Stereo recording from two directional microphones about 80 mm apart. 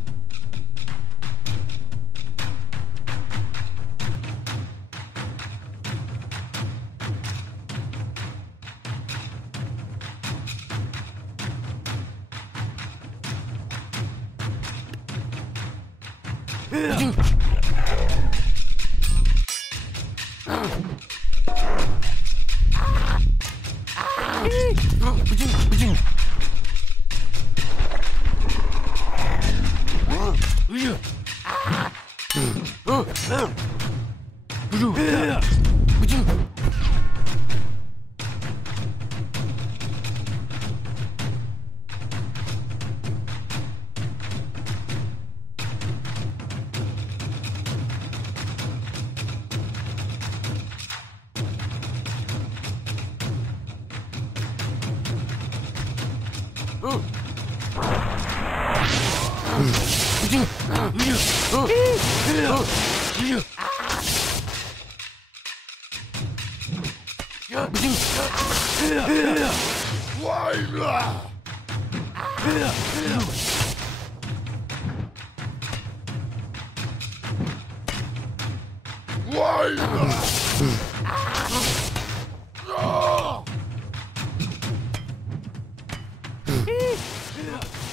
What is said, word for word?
Why?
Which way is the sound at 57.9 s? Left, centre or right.
Centre.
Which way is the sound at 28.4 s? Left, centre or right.
Left.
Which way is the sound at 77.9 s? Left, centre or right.
Centre.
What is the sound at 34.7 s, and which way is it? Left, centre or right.
Music, centre.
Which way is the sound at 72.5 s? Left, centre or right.
Centre.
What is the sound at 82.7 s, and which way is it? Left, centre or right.
Groan, centre.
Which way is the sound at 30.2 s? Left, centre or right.
Centre.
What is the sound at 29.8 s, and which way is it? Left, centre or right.
Music, left.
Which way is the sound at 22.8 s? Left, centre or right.
Centre.